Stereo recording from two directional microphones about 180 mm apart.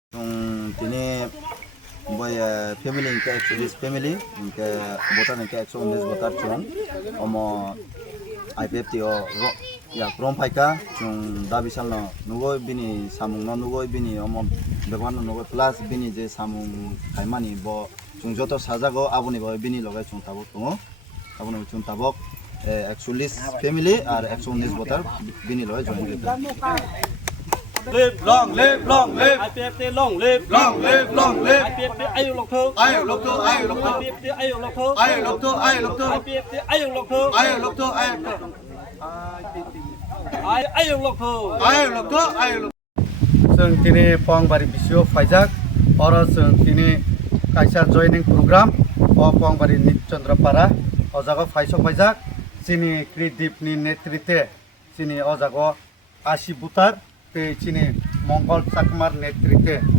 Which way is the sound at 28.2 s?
5° left (ahead or behind).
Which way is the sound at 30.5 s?
10° left (ahead or behind).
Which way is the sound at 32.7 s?
5° left (ahead or behind).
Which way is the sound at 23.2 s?
50° left (ahead or behind).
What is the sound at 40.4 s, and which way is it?
A man's voice, 5° right (ahead or behind).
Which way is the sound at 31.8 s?
5° right (ahead or behind).